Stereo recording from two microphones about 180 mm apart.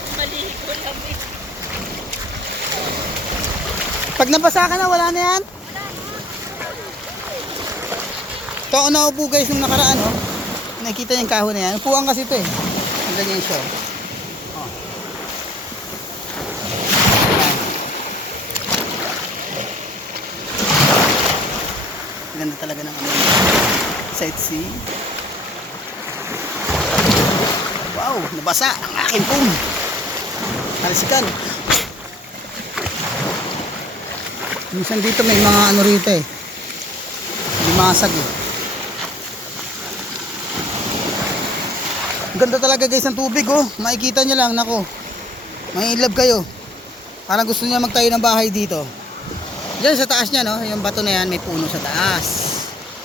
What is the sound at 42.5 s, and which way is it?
Speech, 10° right (ahead or behind).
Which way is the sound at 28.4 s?
Centre (ahead or behind).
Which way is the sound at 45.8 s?
Centre (ahead or behind).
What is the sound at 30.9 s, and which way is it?
Speech, 15° left (ahead or behind).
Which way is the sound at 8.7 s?
5° right (ahead or behind).